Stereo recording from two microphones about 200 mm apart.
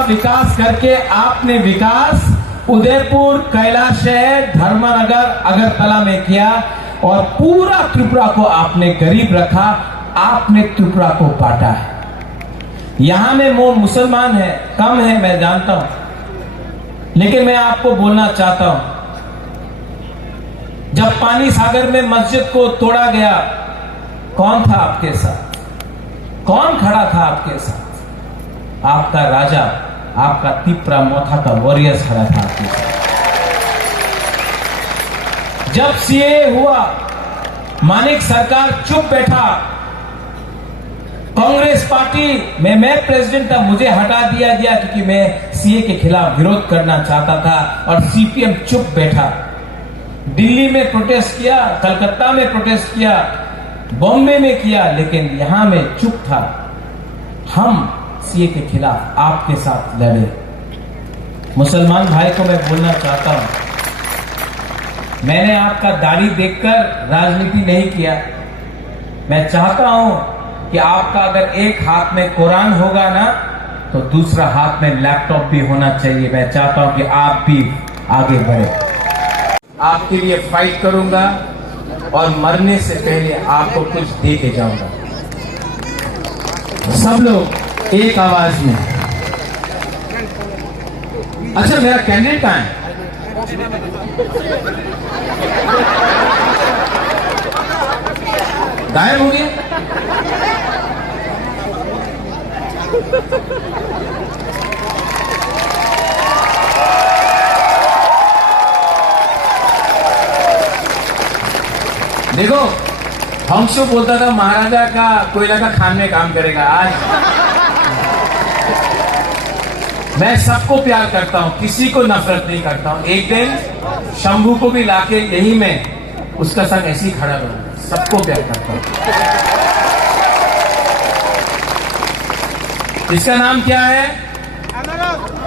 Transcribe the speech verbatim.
विकास करके आपने विकास उदयपुर, कैलाश शहर, धर्मनगर, अगरतला में किया और पूरा त्रिपुरा को आपने गरीब रखा, आपने त्रिपुरा को बांटा है। यहां में वो मुसलमान है, कम है, मैं जानता हूं, लेकिन मैं आपको बोलना चाहता हूं, जब पानी सागर में मस्जिद को तोड़ा गया, कौन था आपके साथ? कौन खड़ा था आपके साथ? आपका राजा, आपका तिप्रा मोथा का वॉरियर्स खड़ा था आपके साथ। जब सीए हुआ, मानिक सरकार चुप बैठा, कांग्रेस पार्टी में मैं प्रेसिडेंट था, मुझे हटा दिया गया क्योंकि मैं सीए के खिलाफ विरोध करना चाहता था और सीपीएम चुप बैठा। दिल्ली में प्रोटेस्ट किया, कलकत्ता में प्रोटेस्ट किया, बॉम्बे में किया, लेकिन यहां में चुप था। हम सीए के खिलाफ आपके साथ लड़े। मुसलमान भाई को मैं बोलना चाहता हूं, मैंने आपका दाढ़ी देखकर राजनीति नहीं किया। मैं चाहता हूं कि आपका अगर एक हाथ में कुरान होगा ना, तो दूसरा हाथ में लैपटॉप भी होना चाहिए। मैं चाहता हूं कि आप भी आगे बढ़े। आपके लिए फाइट करूंगा और मरने से पहले आपको कुछ दे के जाऊंगा। सब लोग एक आवाज में। अच्छा, मेरा कैंडिडेट कहां है? गायब हो गया? देखो, हंसो बोलता था महाराजा का कोयला का खान में काम करेगा। आज मैं सबको प्यार करता हूं, किसी को नफरत नहीं करता हूं। एक दिन शंभू को भी लाके यही मैं उसका संग ऐसे ही खड़ा रहूंगा। सबको प्यार करता हूं। इसका नाम क्या है?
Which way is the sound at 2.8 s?
30° right (ahead or behind).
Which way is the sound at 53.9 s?
30° right (ahead or behind).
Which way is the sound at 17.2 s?
30° right (ahead or behind).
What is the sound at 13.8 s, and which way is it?
A man's voice, 30° right (ahead or behind).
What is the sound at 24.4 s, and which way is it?
A man's voice, 30° right (ahead or behind).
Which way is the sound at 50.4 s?
30° right (ahead or behind).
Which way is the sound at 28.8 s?
30° right (ahead or behind).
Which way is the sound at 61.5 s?
30° right (ahead or behind).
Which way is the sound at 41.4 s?
30° right (ahead or behind).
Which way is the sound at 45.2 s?
30° right (ahead or behind).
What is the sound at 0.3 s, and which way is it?
A man's voice, 25° right (ahead or behind).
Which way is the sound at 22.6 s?
30° right (ahead or behind).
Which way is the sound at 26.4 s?
30° right (ahead or behind).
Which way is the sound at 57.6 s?
35° right (ahead or behind).